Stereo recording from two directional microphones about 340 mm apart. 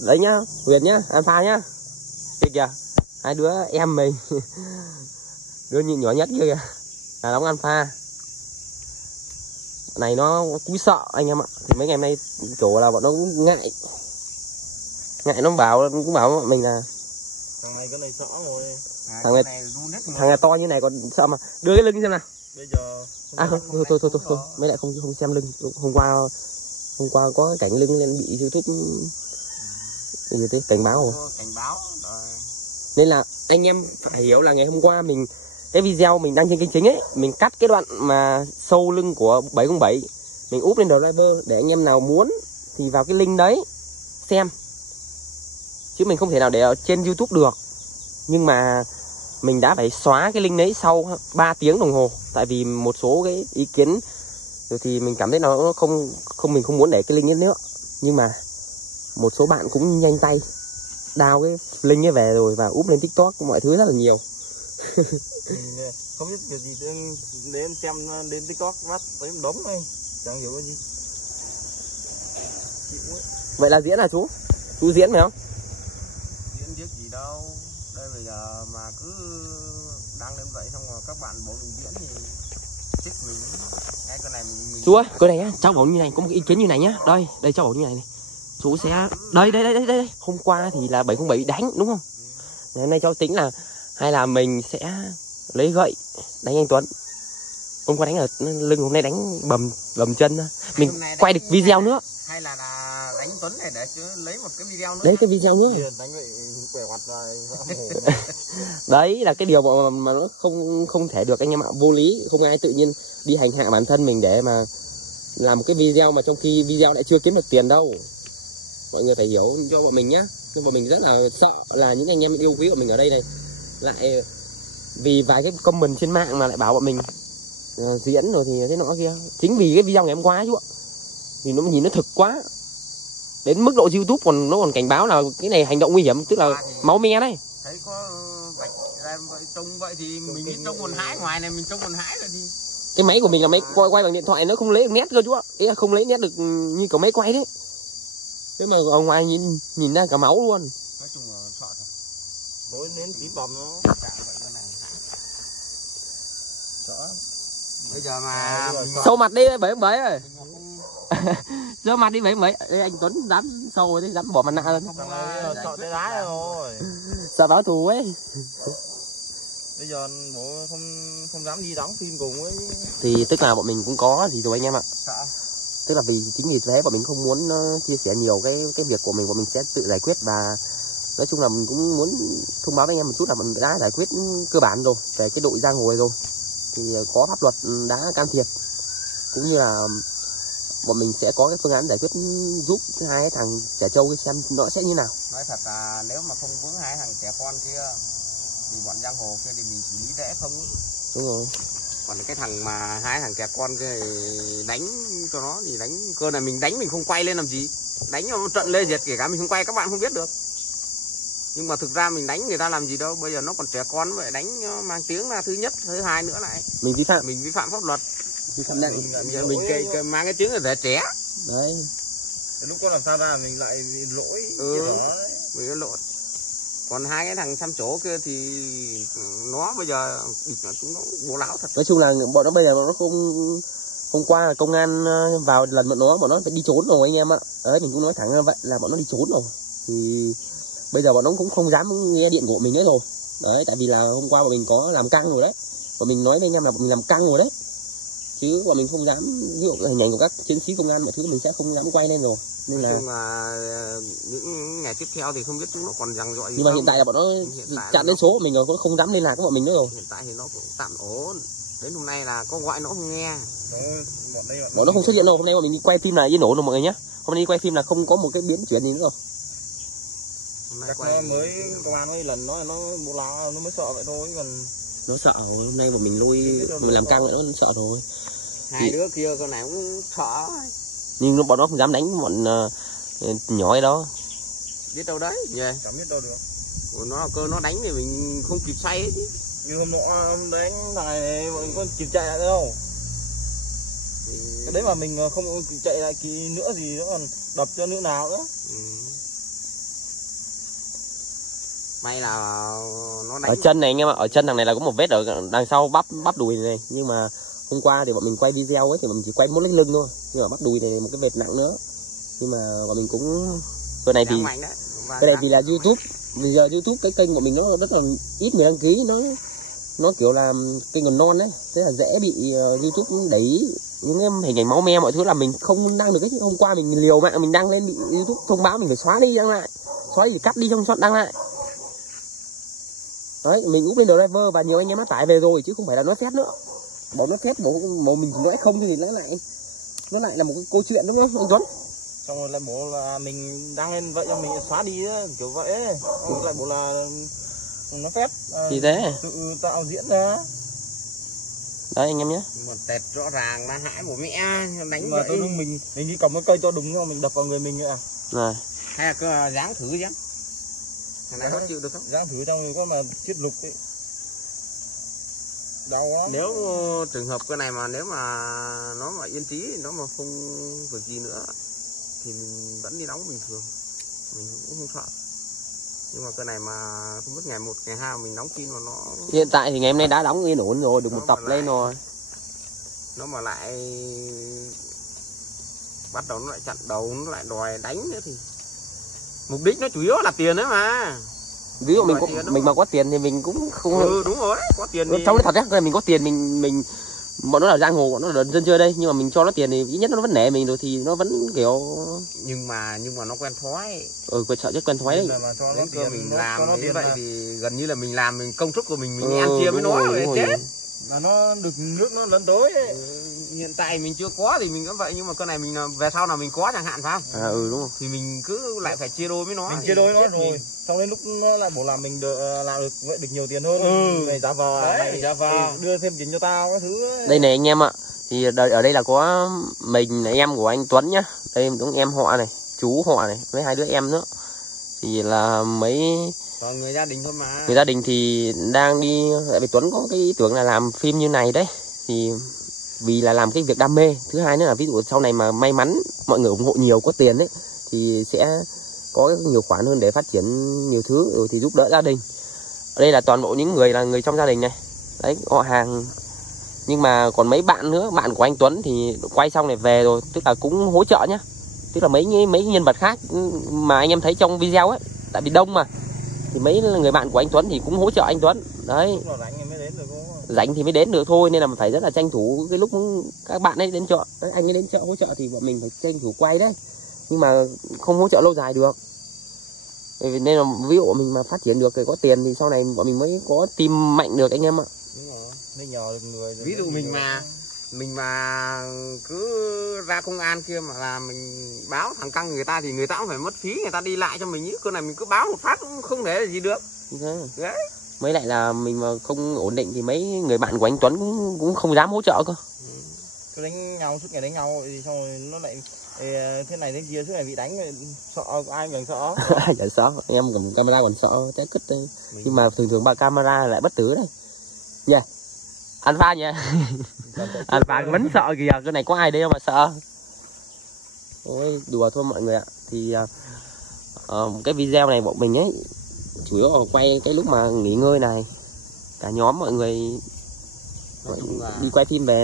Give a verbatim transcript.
Đấy nhá, Huyền nhá, Alpha nhá. Kìa kìa, hai đứa em mình. Đứa nhịn nhỏ nhất kia kìa là đóng Alpha. Này nó cúi sợ anh em ạ. Thì mấy ngày hôm nay kiểu là bọn nó cũng ngại. Ngại nó bảo cũng bảo bọn mình là thằng này cái này sợ rồi. À, thằng này, này thằng này to như này còn sợ mà. Đưa cái lưng xem nào. Bây giờ à không, thôi thôi thôi thôi, thôi. Mấy lại không không xem lưng. Hôm qua hôm qua có cảnh lưng nên bị YouTube gì thế, cảnh báo rồi. Cảnh báo rồi. Nên là anh em phải hiểu là ngày hôm qua mình cái video mình đăng trên kênh chính ấy, mình cắt cái đoạn mà sâu lưng của bảy không bảy, mình úp lên driver để anh em nào muốn thì vào cái link đấy xem. Chứ mình không thể nào để ở trên YouTube được. Nhưng mà mình đã phải xóa cái link đấy sau ba tiếng đồng hồ. Tại vì một số cái ý kiến rồi thì mình cảm thấy nó không không mình không muốn để cái link ấy nữa. Nhưng mà một số bạn cũng nhanh tay đào cái link ấy về rồi và úp lên TikTok mọi thứ rất là nhiều. Không biết việc gì đến xem đến TikTok mắt thấy đống này, chẳng hiểu cái gì. Vậy là diễn à chú? Chú diễn phải không? Diễn biết gì đâu. Đây bây giờ mà cứ đăng lên vậy xong rồi các bạn bảo mình diễn thì chết mình. Ngay cái này mình, mình... Chú ơi, cái này á, cháu bảo như này, có một ý kiến như này nhá. Đây, đây cháu bảo như này này. Chú sẽ đây đây đây đây đây. Hôm qua thì là bảy không bảy đánh đúng không? Ngày hôm nay cháu tính là hay là mình sẽ lấy gậy đánh anh Tuấn. Hôm qua đánh ở lưng, hôm nay đánh bầm bầm chân. Mình quay được video nữa. Hay là, là đánh Tuấn này để chứ lấy một cái video nữa. Đấy cái video nữa. Đánh vậy quẻ quặt rồi. Đấy là cái điều mà, mà nó không không thể được anh em ạ, vô lý. Không ai tự nhiên đi hành hạ bản thân mình để mà làm một cái video mà trong khi video lại chưa kiếm được tiền đâu. Mọi người phải hiểu cho bọn mình nhá. Nhưng bọn mình rất là sợ là những anh em yêu quý của mình ở đây này lại vì vài cái comment trên mạng mà lại bảo bọn mình uh, diễn rồi thì thế nọ kia. Chính vì cái video ngày hôm qua chú ạ, thì nó nhìn nó thực quá đến mức độ YouTube còn nó còn cảnh báo là cái này hành động nguy hiểm, tức là máu me đấy. Thấy có vậy trông vậy thì mình đi trông quần hái ngoài này, mình trông quần hái rồi thì cái máy của mình là máy quay, quay bằng điện thoại, nó không lấy được nét cơ chú ạ. Ý là không lấy nét được như kiểu máy quay đấy. Thế mà ở ngoài nhìn nhìn ra cả máu luôn. Nói chung là sợ thật. Đối đến tí bầm nó cả vậy cái này. Sợ. Bây giờ mà sâu mặt đi bảy bảy ơi. Sâu mặt đi bảy bảy. Đây anh Tuấn dám sâu rồi đấy, dám bỏ mặt nạ lên. Sợ té đá rồi. Sợ báo thù ấy. Bây giờ bố không không dám đi đóng phim cùng ấy. Thì tức là bọn mình cũng có thì rồi anh em ạ. Sợ. Tức là vì chính vì thế bọn mình không muốn uh, chia sẻ nhiều cái cái việc của mình, bọn mình sẽ tự giải quyết. Và nói chung là mình cũng muốn thông báo với anh em một chút là mình đã giải quyết cơ bản rồi về cái đội giang hồ rồi, thì có pháp luật đã can thiệp, cũng như là bọn mình sẽ có cái phương án giải quyết giúp hai thằng trẻ trâu cái xem nó sẽ như nào. Nói thật là nếu mà không vướng hai thằng trẻ con kia thì bọn giang hồ kia thì mình chỉ lý lẽ không. Đúng rồi. Còn cái thằng mà hai thằng trẻ con kia thì đánh cho nó thì đánh cơ là mình đánh mình không quay lên làm gì, đánh cho nó trận lê diệt, kể cả mình không quay các bạn không biết được. Nhưng mà thực ra mình đánh người ta làm gì đâu, bây giờ nó còn trẻ con vậy, đánh nó mang tiếng là thứ nhất, thứ hai nữa lại mình vi phạm, mình vi phạm pháp luật, vi phạm nặng, mình, mình, mình cái, cái, mang cái tiếng là để trẻ đấy. Lúc có làm sao ra mình lại lỗi ừ, cái đó đấy. Mình có lỗi. Còn hai cái thằng xăm chỗ kia thì nó bây giờ chúng nó bố láo thật. Nói chung là bọn nó bây giờ bọn nó không, hôm qua là công an vào lần bọn nó bọn nó phải đi trốn rồi anh em ạ. Đấy mình cũng nói thẳng như vậy là bọn nó đi trốn rồi. Thì bây giờ bọn nó cũng không dám nghe điện của mình nữa rồi. Đấy tại vì là hôm qua bọn mình có làm căng rồi đấy. Bọn mình nói với anh em là bọn mình làm căng rồi đấy. Chứ bọn mình không dám, ví dụ hình ảnh của các chiến sĩ công an mọi thứ mình sẽ không dám quay lên rồi. Nên là... mà những ngày tiếp theo thì không biết chúng nó còn rằng dọa gì. Nhưng mà hiện tại là bọn nó chặn đến số của mình rồi, cũng không dám liên lạc với bọn mình nữa rồi. Hiện tại thì nó cũng tạm ổn. Đến hôm nay là có gọi nó không nghe. Đó, bọn, đây, bọn, bọn nó không xuất hiện đâu. Hôm nay bọn mình đi quay phim là yên ổn rồi mọi người nhé. Hôm nay đi quay phim là không có một cái biến chuyển gì nữa rồi. Chắc nó mới công an mấy lần nó nó bố lá nó mới sợ vậy thôi, còn nó sợ hôm nay mà mình lui mình làm căng nó sợ rồi. Hai thì... đứa kia con này cũng sợ, nhưng nó bọn nó không dám đánh bọn uh, nhỏ ấy đó. Biết đâu đấy nhỉ? Yeah. Chẳng biết đâu được. Ủa, nó cơ nó đánh thì mình không kịp xoay ấy chứ. Như hôm nọ đánh thằng này bọn con kịp chạy lại đâu. Thì... cái đấy mà mình không chạy lại kỳ nữa gì nữa còn đập cho nữa nào nữa. Ừ. May là nó đánh ở chân này anh em ạ, ở chân thằng này là có một vết ở đằng sau bắp bắp đùi này, nhưng mà hôm qua thì bọn mình quay video ấy thì mình chỉ quay mỗi lưng thôi, nhưng mà bắp đùi này một cái vết nặng nữa, nhưng mà bọn mình cũng cái này thì cái này vì là YouTube, bây giờ YouTube cái kênh của mình nó rất là ít người đăng ký, nó nó kiểu là kênh còn non đấy, thế là dễ bị uh, YouTube đẩy những em hình ảnh máu me mọi thứ là mình không đăng được ấy. Hôm qua mình liều mạng mình đăng lên bị YouTube thông báo mình phải xóa đi đăng lại, xóa thì cắt đi trong shot đăng lại. Đấy, mình cũng bên driver và nhiều anh em nó tải về rồi chứ không phải là nó xét nữa. Bỏ nó xét bố mà mình nói không thì nó lại nó lại là một cái câu chuyện đúng không anh Tuấn? Xong rồi lại bố là mình đăng lên vậy cho mình xóa đi ấy, kiểu vậy ấy. Xong lại bố là nó phép thì thế tự tạo diễn ra. Đấy anh em nhé. Một tẹt rõ ràng là hãi bố mẹ đánh mà tôi mình mình đi cầm cái cây cho đúng không, mình đập vào người mình nữa. Này. Hay là cứ dáng thử chứ. Thằng này có chịu được không? Dáng thử trong có mà chết lục ấy. Đau quá. Nếu trường hợp cái này mà nếu mà nó mà yên trí, nó mà không việc gì nữa thì mình vẫn đi đóng bình thường, mình cũng không sợ. Nhưng mà cái này mà không biết ngày một ngày hai mình đóng pin mà nó hiện tại thì ngày hôm nay đã đóng yên ổn rồi, được một tập lên rồi. Nó mà lại bắt đầu nó lại chặn đầu, nó lại đòi đánh nữa thì mục đích nó chủ yếu là tiền đấy mà. Ví dụ mình có, mình mà có tiền thì mình cũng không. Ừ đúng rồi, có tiền thì... Trong cái thật đấy, cái mình có tiền mình mình bọn nó là giang hồ, bọn nó là dân chơi đây, nhưng mà mình cho nó tiền thì ít nhất nó vẫn nể mình rồi thì nó vẫn kiểu. Nhưng mà nhưng mà nó quen thói. Ừ, quên sợ chết quen thói đấy. Mà cho nó tiền, mình làm nó như vậy là... thì gần như là mình làm mình công sức của mình mình ừ, ăn chia với nó rồi, rồi chết. Mà nó được nước nó lớn tối ấy. Ừ, hiện tại mình chưa có thì mình cũng vậy, nhưng mà con này mình về sau nào mình có chẳng hạn phải không? À ừ đúng rồi. Thì mình cứ lại phải chia đôi với nó. Mình chia đôi nó rồi. Mình. Sau đến lúc nó lại bổ làm mình được làm được vậy được nhiều tiền hơn. Ừ. Mày giá vào, mày giá vào, đưa thêm tiền cho tao các thứ ấy. Đây này anh em ạ. Thì ở đây là có mình là em của anh Tuấn nhá. Đây đúng em họ này, chú họ này, với hai đứa em nữa. Thì là mấy còn người gia đình thôi mà. Người gia đình thì đang đi, tại vì Tuấn có cái ý tưởng là làm phim như này đấy. Thì vì là làm cái việc đam mê. Thứ hai nữa là ví dụ sau này mà may mắn mọi người ủng hộ nhiều có tiền ấy thì sẽ có nhiều khoản hơn để phát triển nhiều thứ rồi thì giúp đỡ gia đình. Ở đây là toàn bộ những người là người trong gia đình này. Đấy, họ hàng. Nhưng mà còn mấy bạn nữa, bạn của anh Tuấn thì quay xong này về rồi, tức là cũng hỗ trợ nhá. Tức là mấy mấy nhân vật khác mà anh em thấy trong video ấy, tại vì đông mà. Thì mấy người bạn của anh Tuấn thì cũng hỗ trợ anh Tuấn. Đấy. Rảnh thì mới đến được thôi, nên là phải rất là tranh thủ cái lúc các bạn ấy đến chợ. Đấy, anh ấy đến chợ hỗ trợ thì bọn mình phải tranh thủ quay đấy. Nhưng mà không hỗ trợ lâu dài được. Nên là ví dụ mình mà phát triển được thì có tiền thì sau này bọn mình mới có team mạnh được anh em ạ. Đúng rồi. Nhờ được người. Ví dụ mình mà mình mà cứ ra công an kia mà là mình báo thằng căng người ta thì người ta cũng phải mất phí người ta đi lại cho mình, chứ cái này mình cứ báo một phát cũng không thể là gì được. Đấy. Mấy lại là mình mà không ổn định thì mấy người bạn của anh Tuấn cũng cũng không dám hỗ trợ cơ. Ừ. Cứ đánh nhau suốt ngày đánh nhau thì xong rồi nó lại thế này thế kia, suốt ngày bị đánh sợ ai chẳng sợ. Ai chẳng sợ, em cầm camera còn sợ trái cứt đây. Mình... Nhưng mà thường thường ba camera lại bất tử đây. Nha. Yeah. Alpha nha. Alpha vẫn sợ kìa, cái này có ai đây mà sợ. Ôi đùa thôi mọi người ạ. Thì uh, cái video này bọn mình ấy chủ yếu là quay cái lúc mà nghỉ ngơi này, cả nhóm mọi người đi quay phim về.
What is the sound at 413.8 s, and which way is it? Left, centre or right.
Speech, left.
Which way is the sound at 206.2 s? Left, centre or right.
Centre.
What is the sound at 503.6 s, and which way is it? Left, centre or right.
Speech, right.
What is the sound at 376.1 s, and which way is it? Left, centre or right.
Speech, centre.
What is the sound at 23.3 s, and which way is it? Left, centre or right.
Speech, right.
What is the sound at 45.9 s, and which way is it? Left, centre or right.
Speech, centre.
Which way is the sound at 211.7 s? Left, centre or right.
Centre.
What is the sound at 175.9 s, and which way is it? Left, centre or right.
Speech, centre.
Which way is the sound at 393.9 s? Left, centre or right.
Centre.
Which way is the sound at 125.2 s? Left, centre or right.
Centre.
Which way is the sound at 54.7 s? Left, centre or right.
Centre.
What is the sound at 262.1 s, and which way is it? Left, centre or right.
Speech, centre.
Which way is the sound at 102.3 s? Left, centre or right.
Centre.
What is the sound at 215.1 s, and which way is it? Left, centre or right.
Speech, centre.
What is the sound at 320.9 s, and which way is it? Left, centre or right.
Speech, centre.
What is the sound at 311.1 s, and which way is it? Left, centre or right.
Speech, centre.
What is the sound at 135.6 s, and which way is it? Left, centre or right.
Speech, centre.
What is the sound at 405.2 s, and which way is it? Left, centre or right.
Speech, right.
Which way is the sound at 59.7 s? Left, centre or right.
Right.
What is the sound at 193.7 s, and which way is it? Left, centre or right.
Speech, centre.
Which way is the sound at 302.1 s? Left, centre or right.
Centre.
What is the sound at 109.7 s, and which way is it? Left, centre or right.
Speech, right.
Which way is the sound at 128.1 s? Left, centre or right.
Centre.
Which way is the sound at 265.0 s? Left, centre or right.
Centre.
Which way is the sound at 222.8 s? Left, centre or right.
Right.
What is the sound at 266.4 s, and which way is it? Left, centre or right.
Speech, centre.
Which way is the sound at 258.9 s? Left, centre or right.
Centre.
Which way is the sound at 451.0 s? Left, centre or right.
Centre.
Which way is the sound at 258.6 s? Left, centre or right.
Right.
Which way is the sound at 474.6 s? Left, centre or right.
Right.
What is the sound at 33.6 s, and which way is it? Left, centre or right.
Speech, right.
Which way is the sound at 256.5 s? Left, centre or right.
Centre.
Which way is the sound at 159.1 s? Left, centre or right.
Centre.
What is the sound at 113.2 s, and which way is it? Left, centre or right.
Speech, centre.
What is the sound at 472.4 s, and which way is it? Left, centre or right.
Speech, right.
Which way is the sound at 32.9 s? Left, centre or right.
Centre.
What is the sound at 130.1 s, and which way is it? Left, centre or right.
Cricket, right.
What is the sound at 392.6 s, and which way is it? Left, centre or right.
Speech, centre.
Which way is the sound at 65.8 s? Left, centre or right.
Centre.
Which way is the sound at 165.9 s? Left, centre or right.
Centre.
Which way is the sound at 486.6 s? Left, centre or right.
Left.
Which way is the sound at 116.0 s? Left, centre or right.
Right.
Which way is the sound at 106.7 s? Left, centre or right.
Centre.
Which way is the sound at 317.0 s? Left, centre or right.
Centre.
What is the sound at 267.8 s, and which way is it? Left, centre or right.
Speech, right.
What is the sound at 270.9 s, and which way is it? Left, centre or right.
Speech, right.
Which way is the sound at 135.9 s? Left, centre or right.
Centre.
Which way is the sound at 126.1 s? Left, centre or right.
Right.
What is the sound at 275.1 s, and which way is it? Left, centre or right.
Speech, right.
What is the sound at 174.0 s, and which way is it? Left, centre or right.
Speech, centre.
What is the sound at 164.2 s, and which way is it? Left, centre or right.
Speech, centre.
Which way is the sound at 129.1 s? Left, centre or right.
Right.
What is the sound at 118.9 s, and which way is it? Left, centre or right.
Speech, right.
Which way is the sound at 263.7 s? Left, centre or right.
Right.